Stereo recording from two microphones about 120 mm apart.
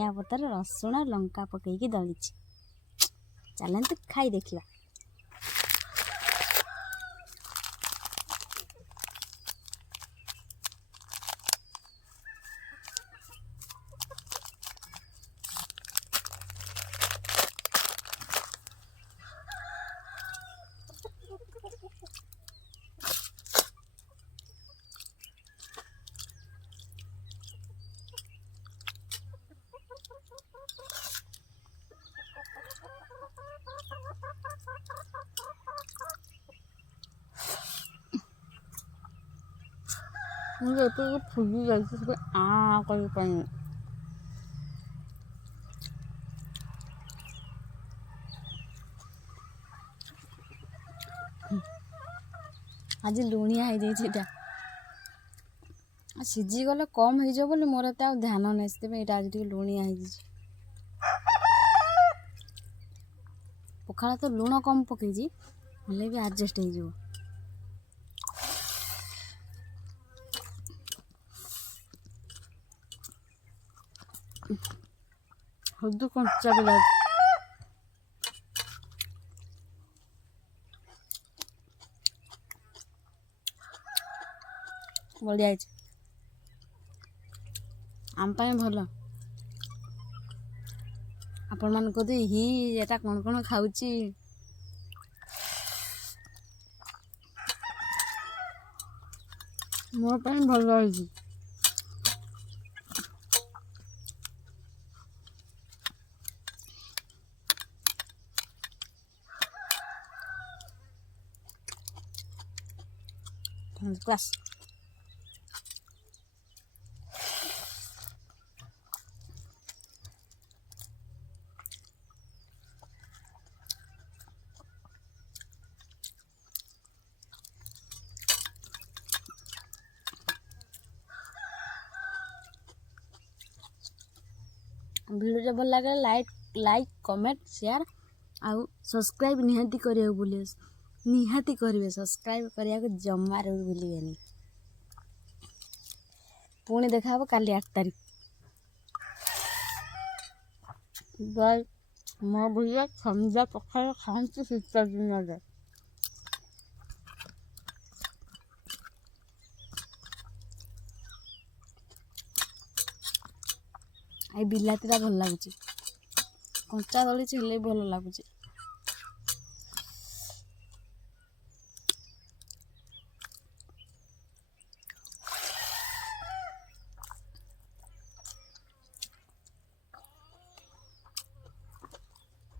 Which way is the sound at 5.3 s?
25° left (ahead or behind).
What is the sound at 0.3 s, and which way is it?
Speech, 40° right (ahead or behind).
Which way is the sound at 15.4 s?
Centre (ahead or behind).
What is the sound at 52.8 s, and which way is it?
A woman's voice, 35° right (ahead or behind).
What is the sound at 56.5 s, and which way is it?
A woman's voice, 35° right (ahead or behind).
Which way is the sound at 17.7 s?
10° left (ahead or behind).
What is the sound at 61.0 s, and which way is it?
Chicken, 35° right (ahead or behind).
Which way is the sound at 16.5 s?
10° left (ahead or behind).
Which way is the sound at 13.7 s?
Centre (ahead or behind).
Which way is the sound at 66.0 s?
25° right (ahead or behind).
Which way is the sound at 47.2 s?
25° right (ahead or behind).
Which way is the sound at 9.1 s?
5° right (ahead or behind).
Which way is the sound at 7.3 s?
5° right (ahead or behind).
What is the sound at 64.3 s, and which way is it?
A woman's voice, 30° right (ahead or behind).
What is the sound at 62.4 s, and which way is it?
Drip, centre (ahead or behind).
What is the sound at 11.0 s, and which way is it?
Scissors, 5° right (ahead or behind).